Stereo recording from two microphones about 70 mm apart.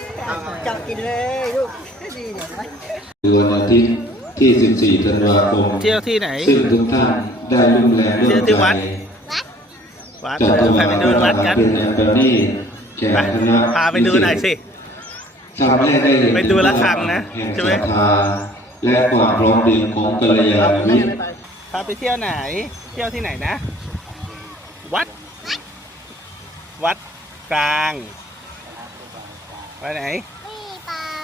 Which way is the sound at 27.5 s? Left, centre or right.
Centre.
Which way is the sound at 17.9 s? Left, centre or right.
Left.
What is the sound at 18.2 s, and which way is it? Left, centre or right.
A man's voice, left.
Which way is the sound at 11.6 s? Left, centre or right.
Left.